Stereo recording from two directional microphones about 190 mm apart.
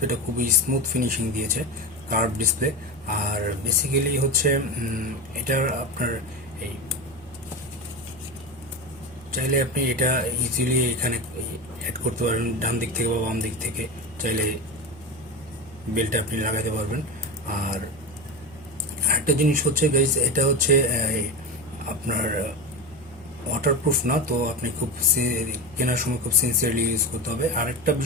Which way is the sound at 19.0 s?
50° right (ahead or behind).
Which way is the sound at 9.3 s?
50° right (ahead or behind).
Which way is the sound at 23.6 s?
50° right (ahead or behind).